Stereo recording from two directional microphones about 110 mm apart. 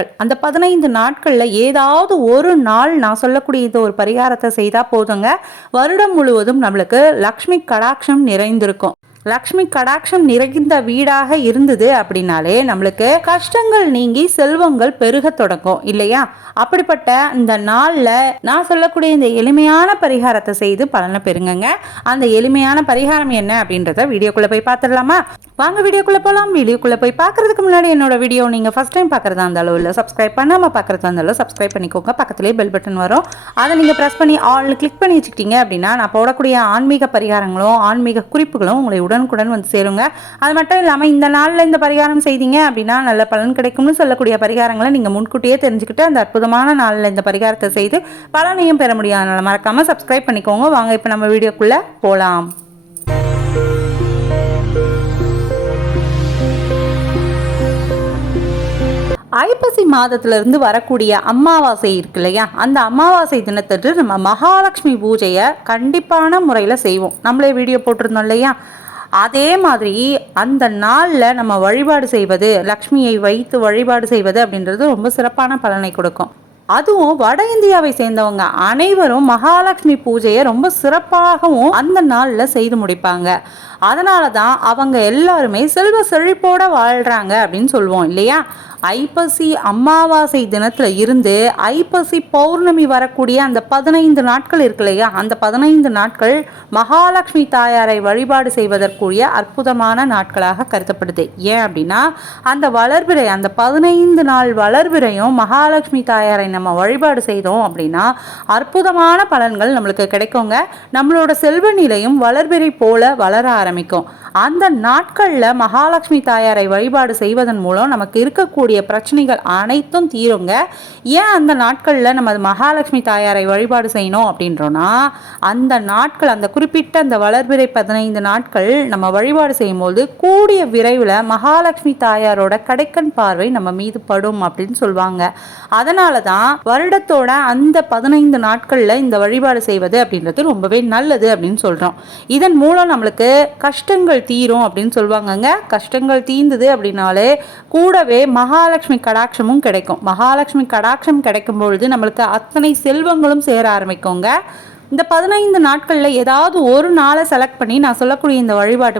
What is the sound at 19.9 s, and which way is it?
A woman's voice, 20° right (ahead or behind).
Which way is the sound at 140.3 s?
60° right (ahead or behind).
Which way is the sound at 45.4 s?
30° right (ahead or behind).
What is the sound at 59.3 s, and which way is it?
A woman's voice, 20° right (ahead or behind).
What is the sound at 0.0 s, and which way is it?
A woman's voice, 35° right (ahead or behind).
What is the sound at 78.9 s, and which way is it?
A woman's voice, 25° right (ahead or behind).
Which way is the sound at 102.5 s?
20° right (ahead or behind).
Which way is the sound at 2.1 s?
35° right (ahead or behind).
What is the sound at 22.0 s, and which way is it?
A woman's voice, 35° right (ahead or behind).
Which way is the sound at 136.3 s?
30° right (ahead or behind).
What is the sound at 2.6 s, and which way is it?
A woman's voice, 20° right (ahead or behind).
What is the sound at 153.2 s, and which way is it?
Speech, 35° right (ahead or behind).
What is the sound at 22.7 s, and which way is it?
A woman's voice, 40° right (ahead or behind).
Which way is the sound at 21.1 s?
55° right (ahead or behind).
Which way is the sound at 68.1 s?
25° right (ahead or behind).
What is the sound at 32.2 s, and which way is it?
A woman's voice, 30° right (ahead or behind).